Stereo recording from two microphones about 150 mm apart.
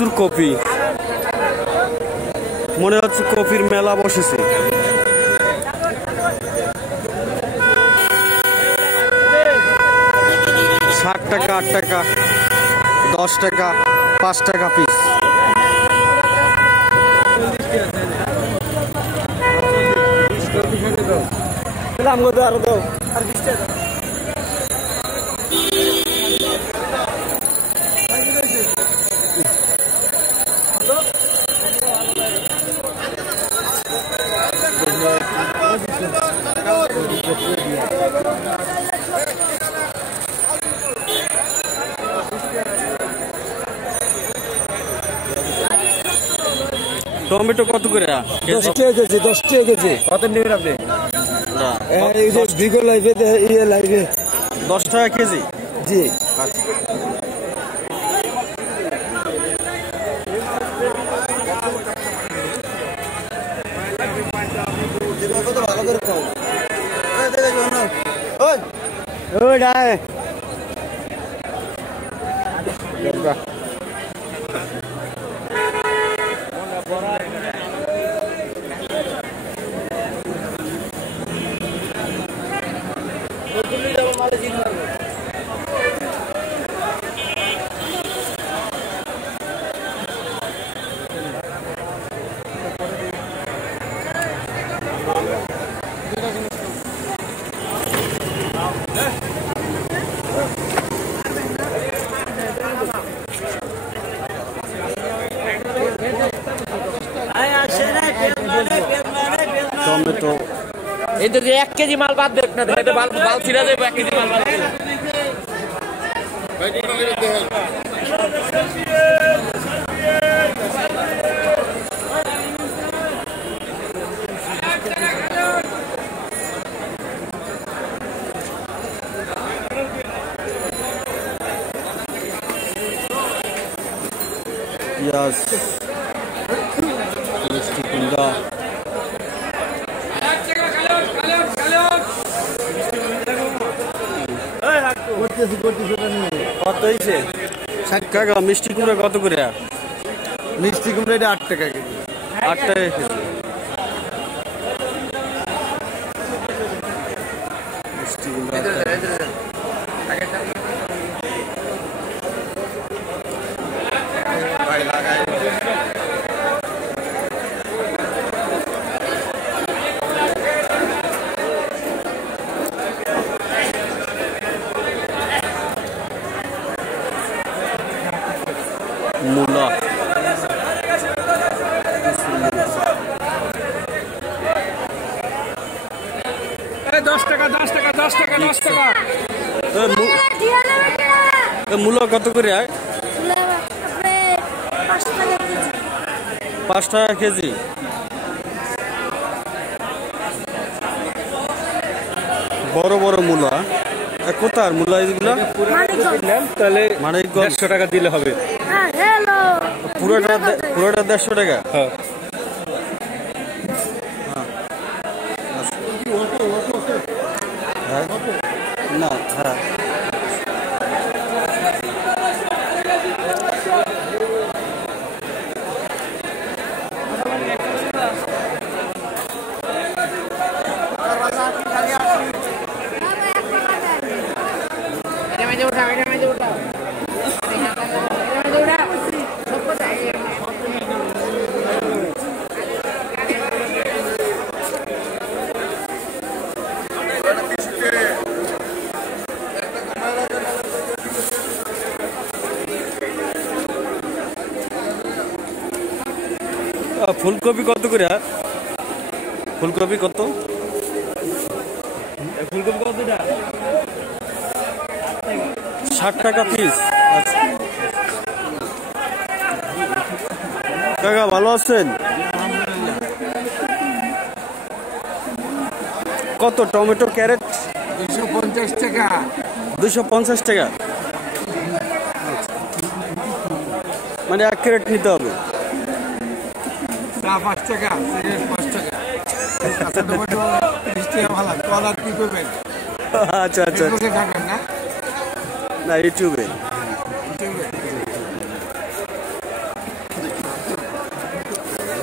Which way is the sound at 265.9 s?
10° right (ahead or behind).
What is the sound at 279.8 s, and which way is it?
Speech, centre (ahead or behind).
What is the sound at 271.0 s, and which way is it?
Speech, centre (ahead or behind).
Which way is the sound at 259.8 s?
5° right (ahead or behind).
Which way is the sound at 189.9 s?
25° left (ahead or behind).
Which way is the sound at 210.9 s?
10° right (ahead or behind).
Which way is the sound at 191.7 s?
Centre (ahead or behind).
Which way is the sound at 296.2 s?
Centre (ahead or behind).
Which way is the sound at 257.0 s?
5° right (ahead or behind).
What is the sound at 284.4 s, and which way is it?
Speech, centre (ahead or behind).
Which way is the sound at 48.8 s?
25° left (ahead or behind).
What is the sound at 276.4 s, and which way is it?
Speech, 5° right (ahead or behind).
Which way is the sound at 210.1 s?
5° left (ahead or behind).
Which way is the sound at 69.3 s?
20° left (ahead or behind).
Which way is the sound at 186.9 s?
30° left (ahead or behind).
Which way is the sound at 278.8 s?
20° left (ahead or behind).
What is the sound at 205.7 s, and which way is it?
Speech, 15° right (ahead or behind).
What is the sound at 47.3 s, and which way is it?
A man's voice, centre (ahead or behind).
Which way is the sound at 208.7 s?
5° right (ahead or behind).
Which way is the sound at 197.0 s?
5° left (ahead or behind).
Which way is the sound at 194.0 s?
30° right (ahead or behind).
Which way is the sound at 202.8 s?
5° right (ahead or behind).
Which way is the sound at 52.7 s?
60° left (ahead or behind).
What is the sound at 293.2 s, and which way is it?
Speech, centre (ahead or behind).